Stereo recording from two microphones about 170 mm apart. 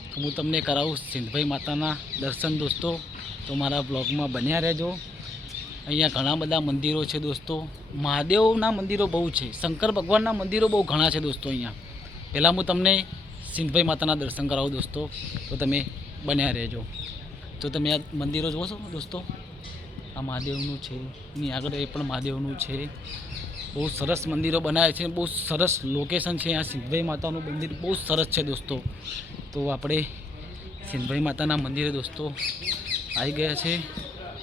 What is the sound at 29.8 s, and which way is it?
A man's voice, 10° right (ahead or behind).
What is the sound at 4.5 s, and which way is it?
Speech, 15° right (ahead or behind).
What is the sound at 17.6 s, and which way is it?
A man's voice, centre (ahead or behind).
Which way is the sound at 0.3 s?
5° right (ahead or behind).